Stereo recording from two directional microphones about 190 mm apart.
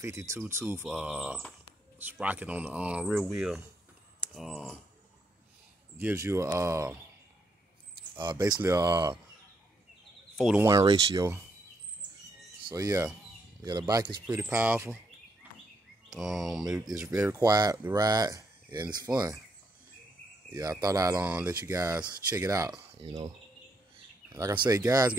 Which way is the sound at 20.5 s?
20° right (ahead or behind).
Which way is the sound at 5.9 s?
10° right (ahead or behind).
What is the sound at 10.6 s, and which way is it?
Speech, 15° right (ahead or behind).